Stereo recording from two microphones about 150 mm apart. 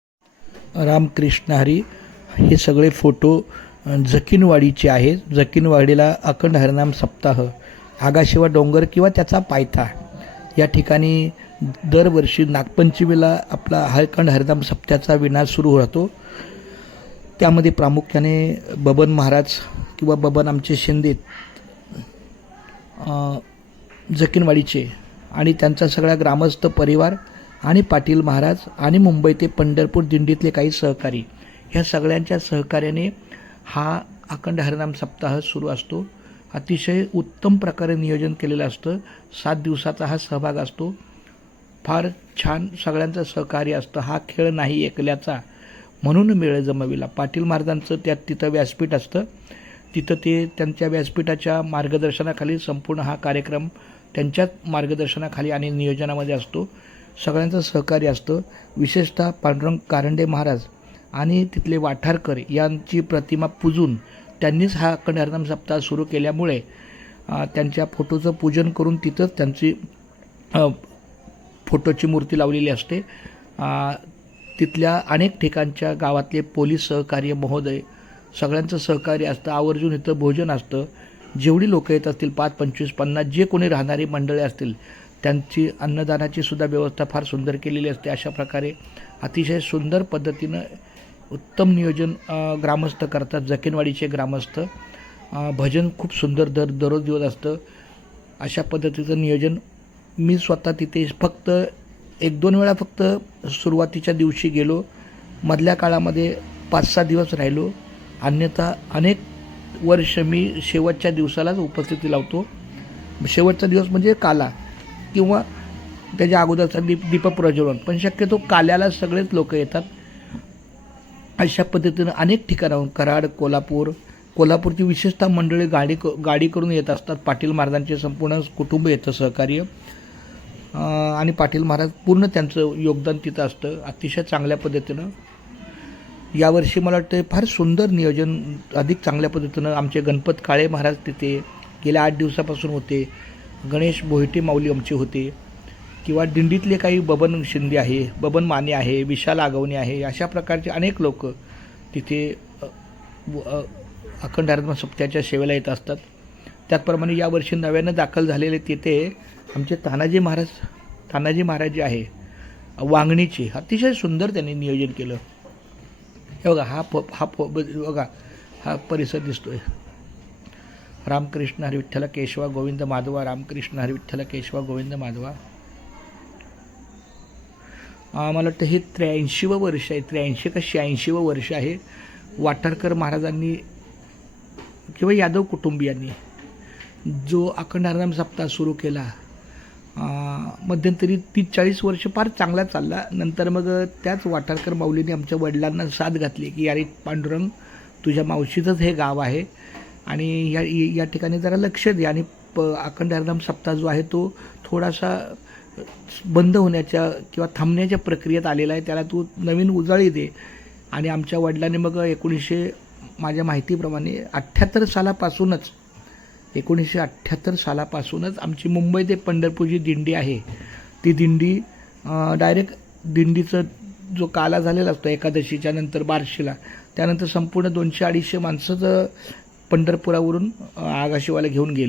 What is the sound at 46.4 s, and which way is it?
A man's voice, 5° left (ahead or behind).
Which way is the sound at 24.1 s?
35° left (ahead or behind).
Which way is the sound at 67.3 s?
15° left (ahead or behind).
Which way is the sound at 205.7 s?
20° left (ahead or behind).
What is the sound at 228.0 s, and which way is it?
Speech, 15° left (ahead or behind).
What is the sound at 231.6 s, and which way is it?
Speech, 5° left (ahead or behind).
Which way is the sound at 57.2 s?
20° left (ahead or behind).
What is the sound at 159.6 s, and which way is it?
A man's voice, 20° left (ahead or behind).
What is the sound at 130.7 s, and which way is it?
A man's voice, 20° left (ahead or behind).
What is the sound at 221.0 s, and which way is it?
Speech, 15° left (ahead or behind).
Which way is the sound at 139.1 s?
15° left (ahead or behind).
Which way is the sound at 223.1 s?
15° left (ahead or behind).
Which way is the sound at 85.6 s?
15° left (ahead or behind).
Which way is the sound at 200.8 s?
15° left (ahead or behind).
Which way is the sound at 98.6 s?
5° left (ahead or behind).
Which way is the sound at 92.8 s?
10° left (ahead or behind).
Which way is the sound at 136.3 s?
15° left (ahead or behind).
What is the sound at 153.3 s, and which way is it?
A man's voice, 5° left (ahead or behind).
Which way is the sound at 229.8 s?
10° left (ahead or behind).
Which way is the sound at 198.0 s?
15° left (ahead or behind).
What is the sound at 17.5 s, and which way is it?
A man's voice, 35° left (ahead or behind).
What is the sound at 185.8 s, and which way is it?
Speech, 10° left (ahead or behind).